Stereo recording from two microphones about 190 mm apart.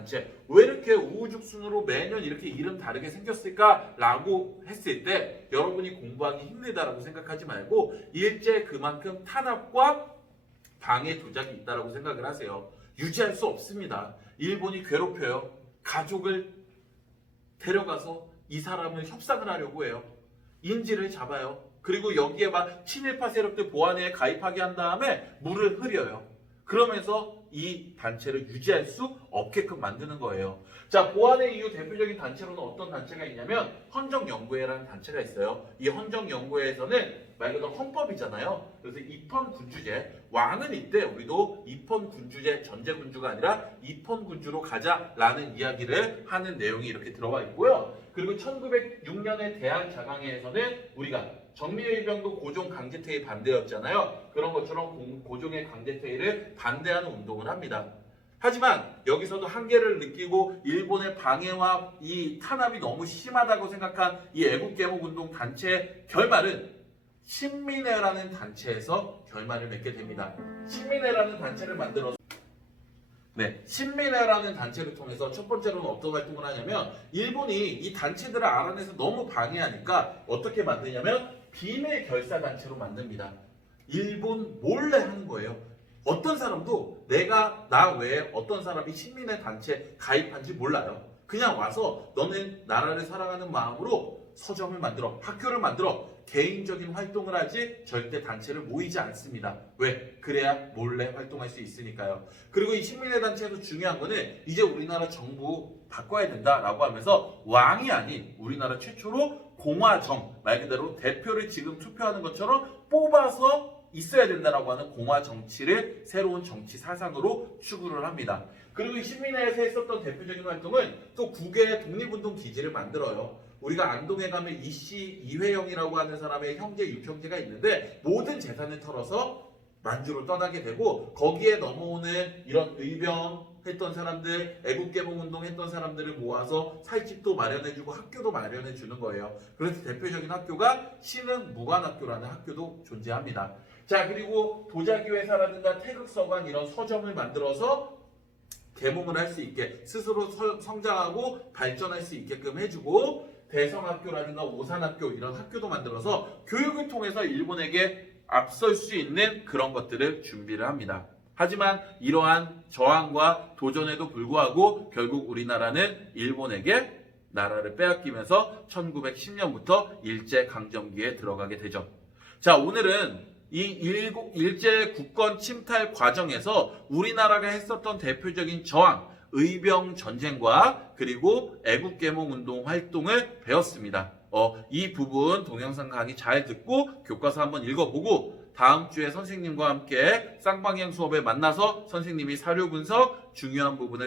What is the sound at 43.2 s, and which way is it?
A man's voice, 10° right (ahead or behind).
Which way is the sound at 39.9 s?
5° right (ahead or behind).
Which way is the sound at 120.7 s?
20° left (ahead or behind).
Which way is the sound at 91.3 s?
15° left (ahead or behind).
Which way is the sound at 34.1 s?
5° right (ahead or behind).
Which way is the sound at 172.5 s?
10° right (ahead or behind).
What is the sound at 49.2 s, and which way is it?
A man's voice, centre (ahead or behind).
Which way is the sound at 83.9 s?
20° left (ahead or behind).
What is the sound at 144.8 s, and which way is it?
A man's voice, 15° left (ahead or behind).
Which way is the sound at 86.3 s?
15° left (ahead or behind).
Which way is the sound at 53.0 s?
Centre (ahead or behind).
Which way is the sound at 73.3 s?
10° left (ahead or behind).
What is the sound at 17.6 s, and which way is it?
A man's voice, 5° right (ahead or behind).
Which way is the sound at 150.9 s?
15° left (ahead or behind).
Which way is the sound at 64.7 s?
10° left (ahead or behind).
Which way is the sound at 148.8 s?
15° left (ahead or behind).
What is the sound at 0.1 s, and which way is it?
A man's voice, 5° right (ahead or behind).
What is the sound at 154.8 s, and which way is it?
A man's voice, 20° left (ahead or behind).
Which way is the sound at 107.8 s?
10° left (ahead or behind).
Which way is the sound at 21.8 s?
5° right (ahead or behind).